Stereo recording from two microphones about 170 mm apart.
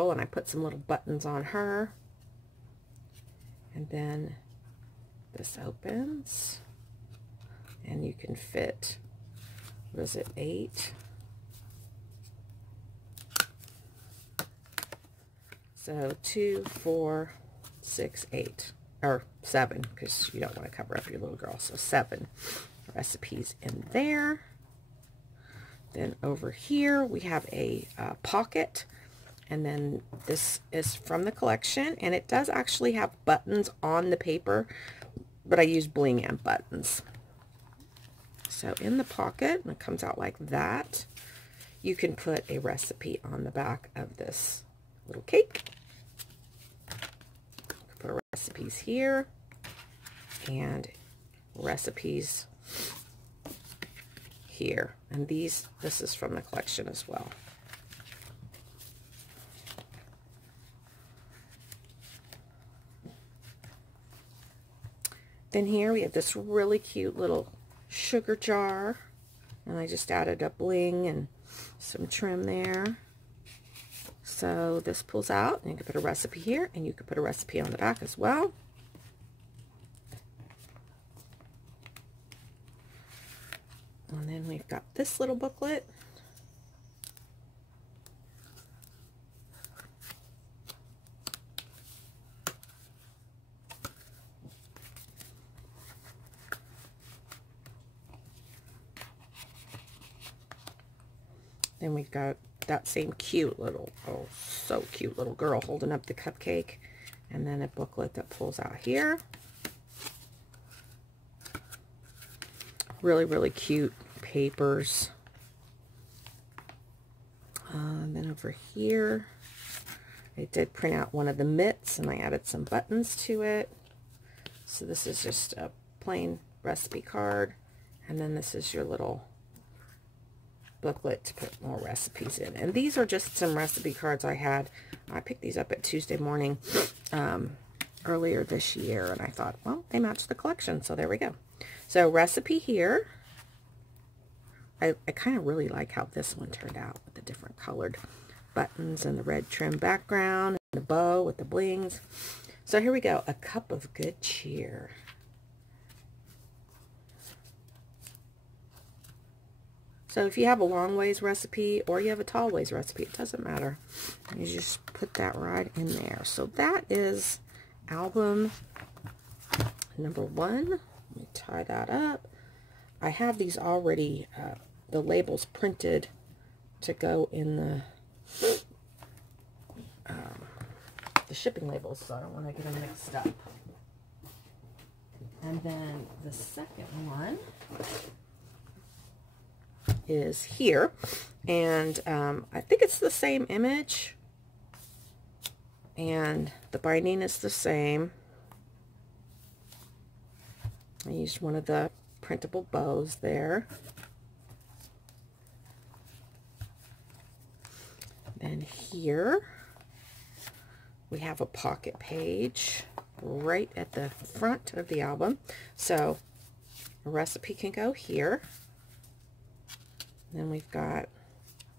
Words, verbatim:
and I put some little buttons on her. And then this opens, and you can fit, what is it, eight? So two, four, six, eight, or seven, because you don't want to cover up your little girl. So seven recipes in there. Then over here we have a uh, pocket, and then this is from the collection, and it does actually have buttons on the paper, but I use Bling Amp buttons. So in the pocket, and it comes out like that, you can put a recipe on the back of this little cake. Put recipes here, and recipes here, and these this is from the collection as well. Then here we have this really cute little sugar jar, and I just added a bling and some trim there. So this pulls out, and you can put a recipe here, and you can put a recipe on the back as well. And then we've got this little booklet. Then we've got that same cute little, oh, so cute little girl holding up the cupcake. And then a booklet that pulls out here. Really, really cute papers. Uh, and then over here, I did print out one of the mitts, and I added some buttons to it. So this is just a plain recipe card. And then this is your little booklet to put more recipes in. And these are just some recipe cards I had. I picked these up at Tuesday Morning um, earlier this year, and I thought, well, they match the collection, so there we go. So recipe here. I, I kind of really like how this one turned out with the different colored buttons and the red trim background and the bow with the blings. So here we go, a cup of good cheer. So if you have a long ways recipe or you have a tall ways recipe, it doesn't matter. You just put that right in there. So that is album number one. Let me tie that up. I have these already, uh, the labels printed to go in the um, the shipping labels, so I don't want to get them mixed up. And then the second one is here, and um, I think it's the same image, and the binding is the same. I used one of the printable bows there. Then here we have a pocket page right at the front of the album, so a recipe can go here. Then we've got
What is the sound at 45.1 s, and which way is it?
Speech, 5° right (ahead or behind).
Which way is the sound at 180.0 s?
15° right (ahead or behind).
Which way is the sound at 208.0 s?
5° left (ahead or behind).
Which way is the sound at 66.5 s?
10° right (ahead or behind).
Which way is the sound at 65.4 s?
10° right (ahead or behind).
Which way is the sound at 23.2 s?
5° right (ahead or behind).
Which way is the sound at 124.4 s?
5° left (ahead or behind).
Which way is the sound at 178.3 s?
35° right (ahead or behind).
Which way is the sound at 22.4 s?
5° right (ahead or behind).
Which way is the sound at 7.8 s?
5° right (ahead or behind).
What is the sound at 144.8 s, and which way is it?
Speech, 5° right (ahead or behind).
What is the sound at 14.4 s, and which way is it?
Computer keyboard, centre (ahead or behind).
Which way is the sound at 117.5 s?
10° right (ahead or behind).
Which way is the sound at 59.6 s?
5° right (ahead or behind).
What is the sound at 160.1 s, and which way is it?
Speech, 10° right (ahead or behind).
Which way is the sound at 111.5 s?
10° left (ahead or behind).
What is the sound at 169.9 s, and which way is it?
Speech, 10° right (ahead or behind).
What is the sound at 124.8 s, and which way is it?
Speech, 10° right (ahead or behind).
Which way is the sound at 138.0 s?
20° right (ahead or behind).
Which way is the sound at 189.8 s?
5° left (ahead or behind).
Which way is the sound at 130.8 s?
10° right (ahead or behind).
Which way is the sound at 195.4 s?
Centre (ahead or behind).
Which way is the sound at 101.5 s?
Centre (ahead or behind).